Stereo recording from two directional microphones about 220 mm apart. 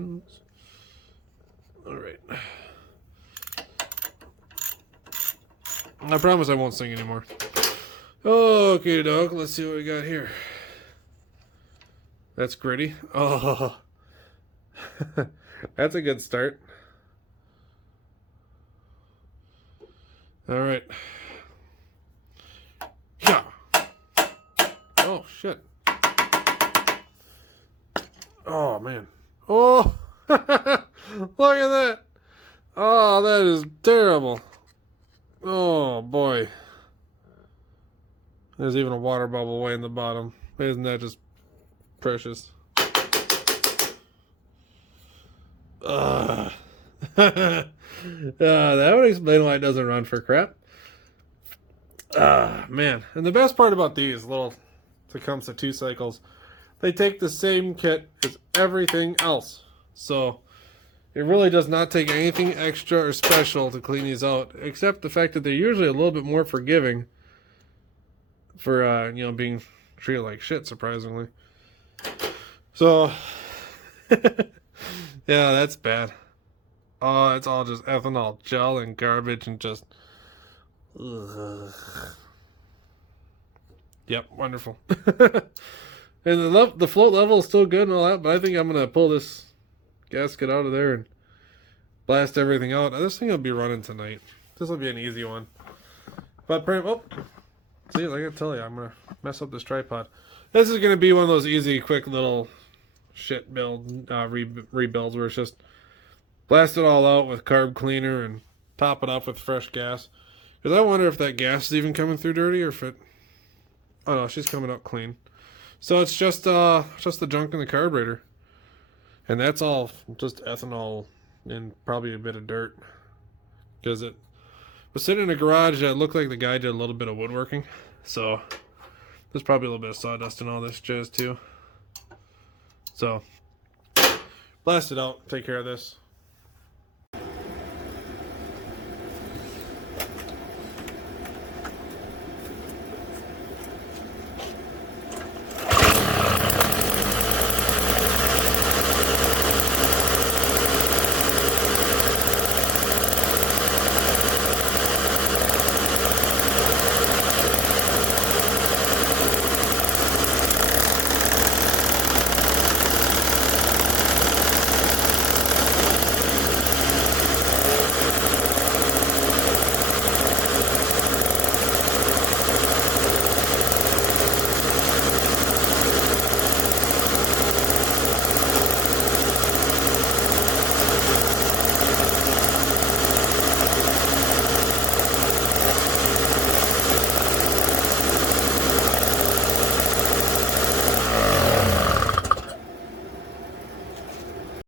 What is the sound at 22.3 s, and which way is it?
Chopping, 35° right (ahead or behind).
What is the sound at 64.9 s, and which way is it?
Speech, 45° right (ahead or behind).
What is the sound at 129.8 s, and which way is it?
Speech, 40° right (ahead or behind).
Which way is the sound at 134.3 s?
45° right (ahead or behind).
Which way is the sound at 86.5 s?
50° right (ahead or behind).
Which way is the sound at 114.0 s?
40° right (ahead or behind).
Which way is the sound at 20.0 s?
35° right (ahead or behind).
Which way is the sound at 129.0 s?
45° right (ahead or behind).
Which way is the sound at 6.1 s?
45° right (ahead or behind).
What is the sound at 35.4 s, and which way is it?
Speech, 20° right (ahead or behind).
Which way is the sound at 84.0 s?
35° right (ahead or behind).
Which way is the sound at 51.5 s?
45° right (ahead or behind).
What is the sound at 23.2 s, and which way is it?
Clock, 40° right (ahead or behind).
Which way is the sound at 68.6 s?
45° right (ahead or behind).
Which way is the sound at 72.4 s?
45° right (ahead or behind).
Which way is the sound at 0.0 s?
45° right (ahead or behind).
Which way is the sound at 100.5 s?
45° right (ahead or behind).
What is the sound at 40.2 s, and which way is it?
A man's voice, 35° right (ahead or behind).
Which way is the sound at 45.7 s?
30° right (ahead or behind).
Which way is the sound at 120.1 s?
20° right (ahead or behind).